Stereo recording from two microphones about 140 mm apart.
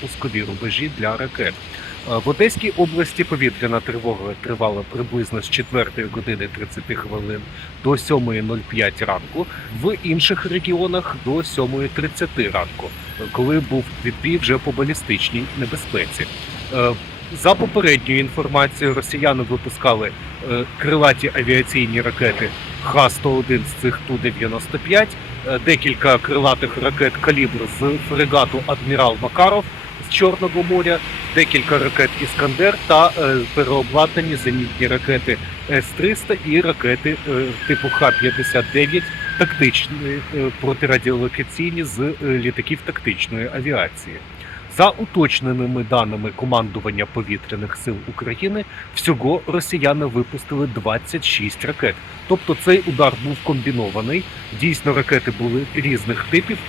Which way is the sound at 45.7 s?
5° right (ahead or behind).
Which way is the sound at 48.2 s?
5° right (ahead or behind).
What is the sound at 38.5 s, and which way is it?
Speech, centre (ahead or behind).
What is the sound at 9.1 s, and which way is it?
Speech, 20° left (ahead or behind).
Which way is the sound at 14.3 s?
5° right (ahead or behind).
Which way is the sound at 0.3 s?
Centre (ahead or behind).